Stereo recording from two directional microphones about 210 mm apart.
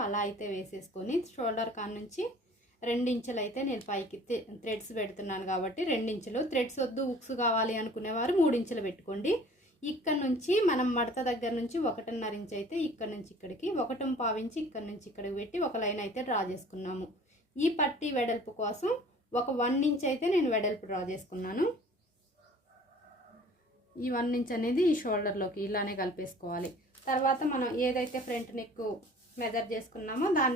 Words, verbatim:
అలా అయితే వేసేసుకొని షోల్డర్ కాడ నుంచి రెండించులు అయితే నేను పైకి థ్రెడ్స్ పెడుతున్నాను కాబట్టి రెండించులు. థ్రెడ్స్ వద్దు ఉక్స్ కావాలి అనుకునేవారు మూడించులు పెట్టుకోండి. ఇక్కడ నుంచి మనం మడత దగ్గర నుంచి ఒకటిన్నర ఇంచ్ అయితే ఇక్కడ నుంచి ఇక్కడికి, ఒకటి పావించి ఇక్కడ నుంచి ఇక్కడికి పెట్టి ఒక లైన్ అయితే డ్రా చేసుకున్నాము. ఈ పట్టీ వెడల్పు కోసం ఒక వన్ ఇంచ్ అయితే నేను వెడల్పు డ్రా చేసుకున్నాను. ఈ వన్ ఇంచ్ అనేది ఈ షోల్డర్లోకి ఇలానే కలిపేసుకోవాలి. తర్వాత మనం ఏదైతే ఫ్రంట్ నెక్ మెజర్ చేసుకున్నామో దాన్ని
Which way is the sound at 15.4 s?
35° left (ahead or behind).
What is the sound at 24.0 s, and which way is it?
A woman's voice, 40° left (ahead or behind).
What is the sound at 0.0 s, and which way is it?
Speech, 35° left (ahead or behind).